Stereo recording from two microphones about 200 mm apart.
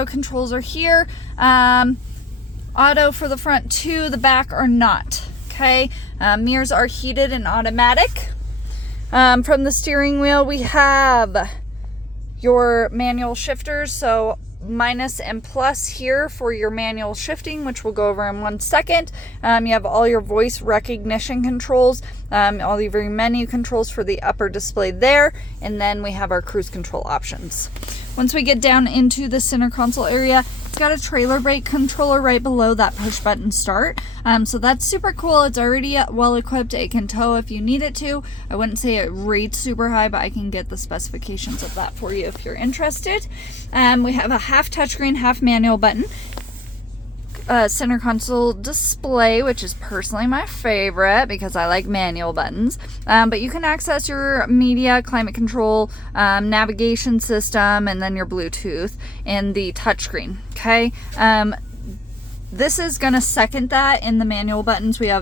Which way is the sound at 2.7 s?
30° left (ahead or behind).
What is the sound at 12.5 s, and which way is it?
Speech, 20° left (ahead or behind).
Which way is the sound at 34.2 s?
35° left (ahead or behind).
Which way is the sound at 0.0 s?
30° left (ahead or behind).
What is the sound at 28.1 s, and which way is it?
Speech, 30° left (ahead or behind).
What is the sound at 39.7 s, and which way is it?
Speech, 25° left (ahead or behind).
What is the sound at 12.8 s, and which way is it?
Speech, centre (ahead or behind).